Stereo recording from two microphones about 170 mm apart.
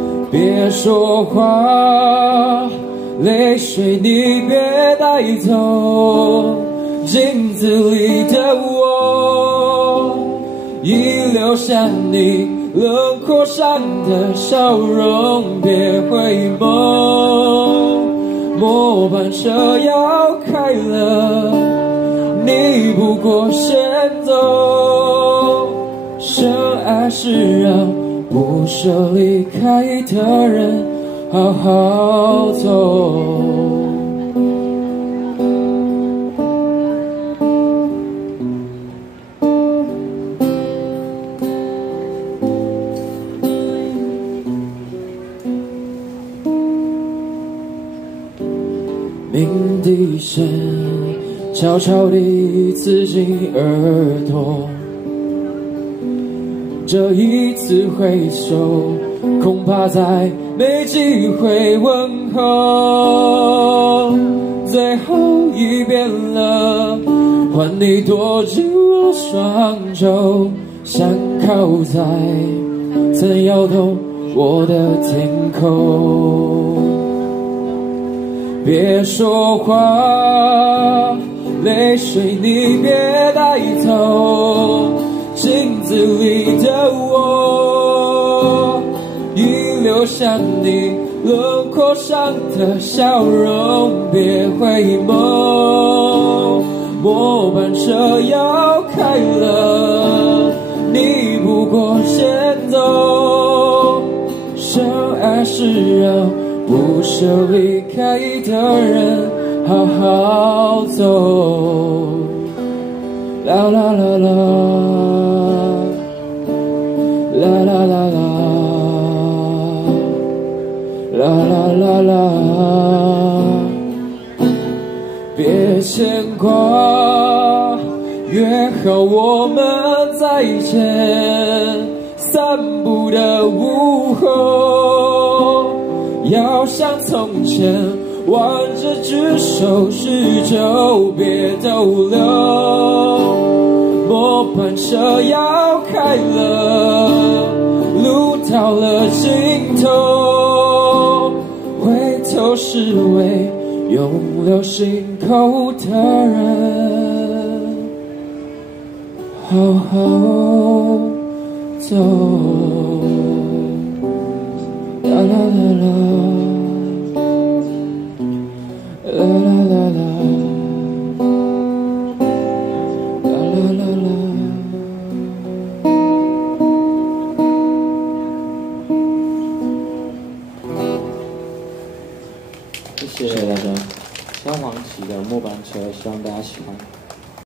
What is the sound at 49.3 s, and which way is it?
Music, 10° right (ahead or behind).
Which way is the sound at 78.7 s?
15° right (ahead or behind).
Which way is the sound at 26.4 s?
15° right (ahead or behind).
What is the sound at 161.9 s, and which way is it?
Music, 15° right (ahead or behind).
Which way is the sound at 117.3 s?
10° right (ahead or behind).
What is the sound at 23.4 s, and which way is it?
Music, 10° right (ahead or behind).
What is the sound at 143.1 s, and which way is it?
Music, 25° left (ahead or behind).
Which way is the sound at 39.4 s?
25° left (ahead or behind).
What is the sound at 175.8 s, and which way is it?
Music, 25° left (ahead or behind).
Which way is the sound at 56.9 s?
10° right (ahead or behind).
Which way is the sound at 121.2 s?
15° right (ahead or behind).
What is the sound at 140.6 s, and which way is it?
Music, 10° right (ahead or behind).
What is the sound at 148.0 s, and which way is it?
Music, 10° right (ahead or behind).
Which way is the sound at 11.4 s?
10° right (ahead or behind).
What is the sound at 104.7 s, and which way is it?
Music, 10° right (ahead or behind).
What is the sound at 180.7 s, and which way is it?
Music, 25° left (ahead or behind).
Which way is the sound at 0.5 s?
10° right (ahead or behind).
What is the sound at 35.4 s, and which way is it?
Music, 25° left (ahead or behind).